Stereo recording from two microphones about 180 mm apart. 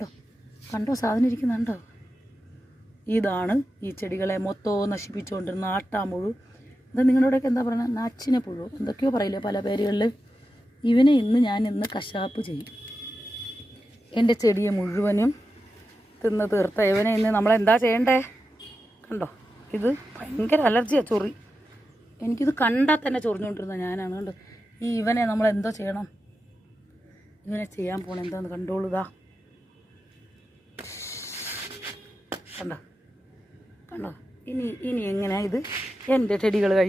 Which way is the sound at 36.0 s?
5° left (ahead or behind).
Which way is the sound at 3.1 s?
10° left (ahead or behind).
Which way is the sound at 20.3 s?
10° left (ahead or behind).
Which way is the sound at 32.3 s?
10° right (ahead or behind).